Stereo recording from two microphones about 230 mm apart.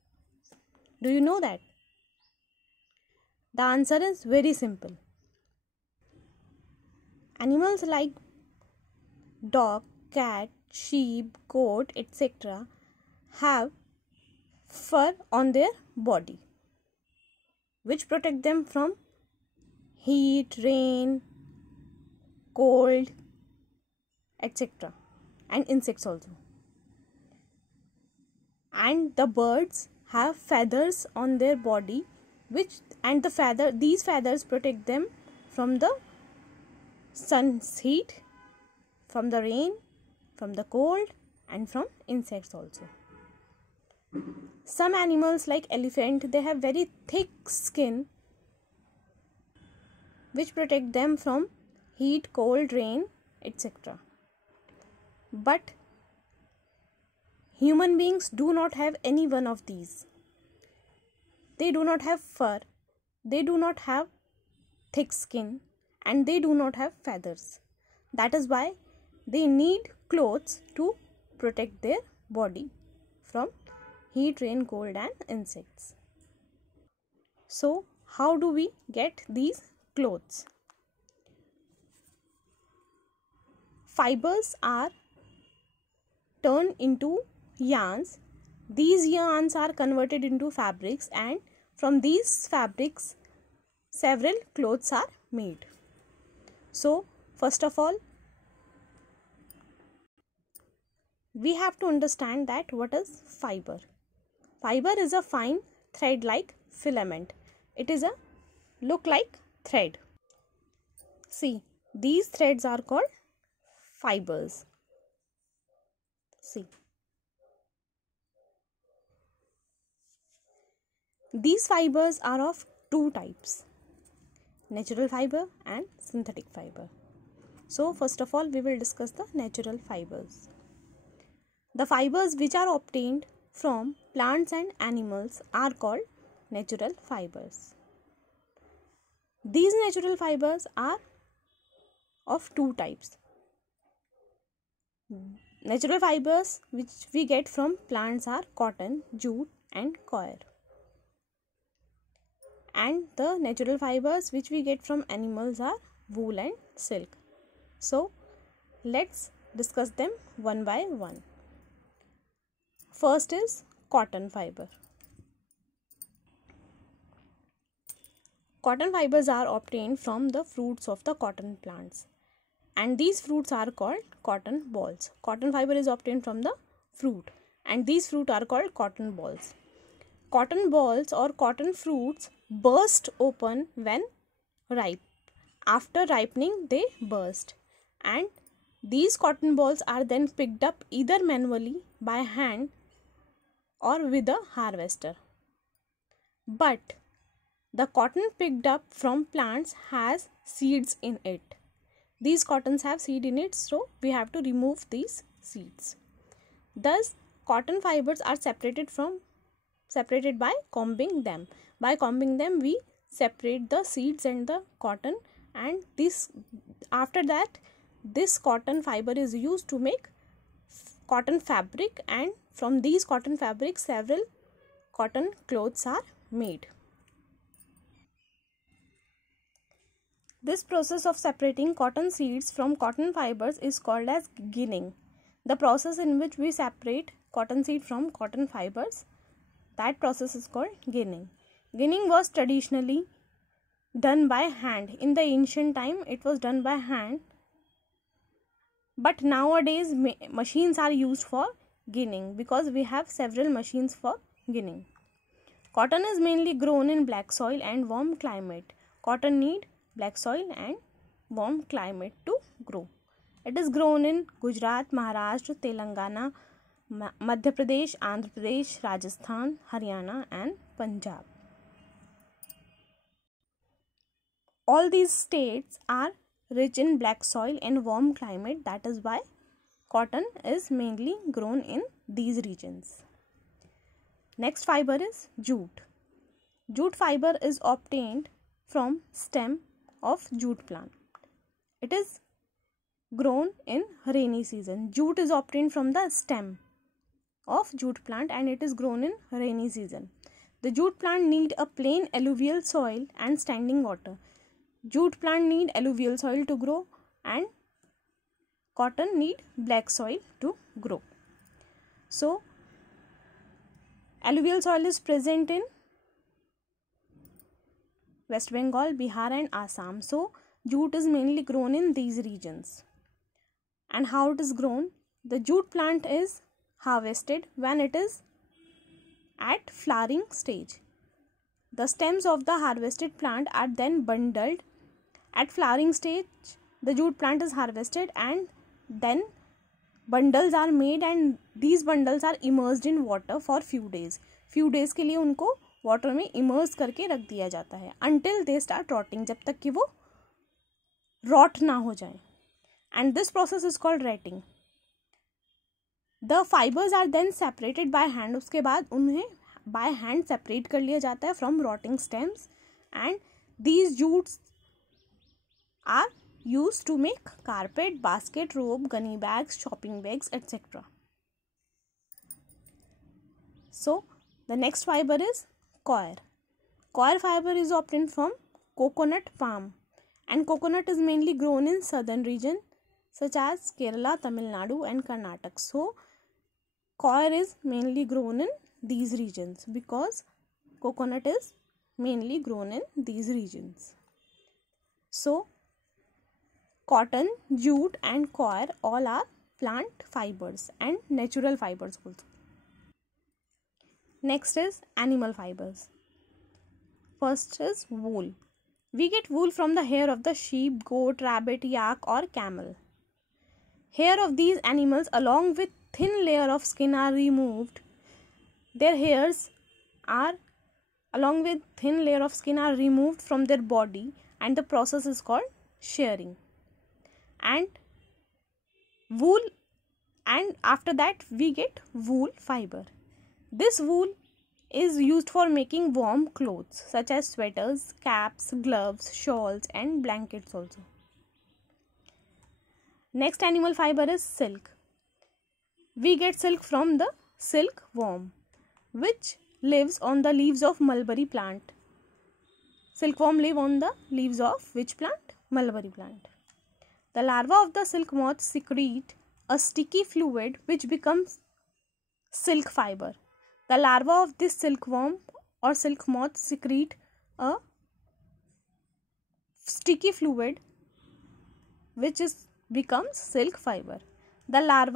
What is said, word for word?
Do you know that? The answer is very simple. Animals like dog, cat, sheep, goat, et cetera have fur on their body which protect them from heat, rain, cold, et cetera and insects also. And the birds have feathers on their body which and the feather these feathers protect them from the sun's heat, from the rain, from the cold and from insects also. Some animals like elephant, they have very thick skin which protect them from heat, cold, rain, et cetera. But human beings do not have any one of these. They do not have fur, they do not have thick skin and they do not have feathers. That is why they need clothes to protect their body from heat, rain, cold and insects. So, how do we get these clothes? Fibers are turned into yarns. These yarns are converted into fabrics and from these fabrics several clothes are made. So, first of all, we have to understand that what is fiber. Fiber is a fine thread-like filament. It is a look like thread. See, these threads are called fibers. See. These fibers are of two types, natural fiber and synthetic fiber. So, first of all, we will discuss the natural fibers. The fibers which are obtained from plants and animals are called natural fibers. These natural fibers are of two types. Natural fibers which we get from plants are cotton, jute and coir. And the natural fibers which we get from animals are wool and silk. So, let's discuss them one by one. First is cotton fiber. Cotton fibers are obtained from the fruits of the cotton plants. And these fruits are called cotton balls. Cotton fiber is obtained from the fruit. And these fruit are called cotton balls. Cotton balls or cotton fruits burst open when ripe. After ripening, they burst. And these cotton balls are then picked up either manually by hand or with a harvester. But the cotton picked up from plants has seeds in it. These cottons have seed in it, so we have to remove these seeds. Thus, cotton fibers are separated from separated by combing them. By combing them, we separate the seeds and the cotton, and this after that, this cotton fiber is used to make cotton fabric, and from these cotton fabrics, several cotton clothes are made. This process of separating cotton seeds from cotton fibers is called as ginning. The process in which we separate cotton seed from cotton fibers, that process is called ginning. Ginning was traditionally done by hand. In the ancient time, it was done by hand But nowadays ma- machines are used for ginning because we have several machines for ginning. Cotton is mainly grown in black soil and warm climate. Cotton need black soil and warm climate to grow. It is grown in Gujarat, Maharashtra, Telangana, Madhya Pradesh, Andhra Pradesh, Rajasthan, Haryana and Punjab. All these states are rich in black soil and warm climate. That is why cotton is mainly grown in these regions. Next fiber is jute. Jute fiber is obtained from stem of jute plant. It is grown in rainy season. Jute is obtained from the stem of jute plant and it is grown in rainy season. The jute plant need a plain alluvial soil and standing water. Jute plant need alluvial soil to grow and cotton need black soil to grow. So alluvial soil is present in West Bengal, Bihar and Assam. So jute is mainly grown in these regions. And how it is grown? The jute plant is harvested when it is at flowering stage. The stems of the harvested plant are then bundled. At flowering stage, the jute plant is harvested and then bundles are made and these bundles are immersed in water for few days. Few days के लिए उनको water में immerse करके रख दिया जाता है until they start rotting, जब तक कि वो rot ना हो जाए. And this process is called retting. The fibers are then separated by hand. उसके बाद उन्हें by hand separate कर लिया जाता है from rotting stems and these jutes are used to make carpet, basket, robe, gunny bags, shopping bags, et cetera. So the next fiber is coir. Coir fiber is obtained from coconut palm and coconut is mainly grown in southern region such as Kerala, Tamil Nadu and Karnataka. So coir is mainly grown in these regions because coconut is mainly grown in these regions. So cotton, jute and coir all are plant fibers and natural fibers also. Next is animal fibers. First is wool. We get wool from the hair of the sheep, goat, rabbit, yak or camel. Hair of these animals along with thin layer of skin are removed. Their hairs are along with thin layer of skin are removed from their body and the process is called shearing. And wool and after that we get wool fiber. This wool is used for making warm clothes such as sweaters, caps, gloves, shawls and blankets also. Next animal fiber is silk. We get silk from the silkworm which lives on the leaves of mulberry plant. Silkworm live on the leaves of which plant? Mulberry plant. The larva of the silk moth secrete a sticky fluid which becomes silk fiber. The larva of this silkworm or silk moth secrete a sticky fluid which is becomes silk fiber. The larva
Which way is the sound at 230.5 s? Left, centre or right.
Centre.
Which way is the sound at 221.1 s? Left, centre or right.
Centre.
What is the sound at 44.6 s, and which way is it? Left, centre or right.
A woman's voice, centre.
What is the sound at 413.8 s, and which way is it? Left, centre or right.
Speech, centre.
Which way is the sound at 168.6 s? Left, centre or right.
Centre.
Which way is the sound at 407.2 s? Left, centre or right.
Centre.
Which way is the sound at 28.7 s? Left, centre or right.
Centre.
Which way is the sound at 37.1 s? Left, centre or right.
Centre.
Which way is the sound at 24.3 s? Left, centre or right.
Centre.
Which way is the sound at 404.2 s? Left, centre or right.
Centre.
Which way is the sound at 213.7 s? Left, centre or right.
Centre.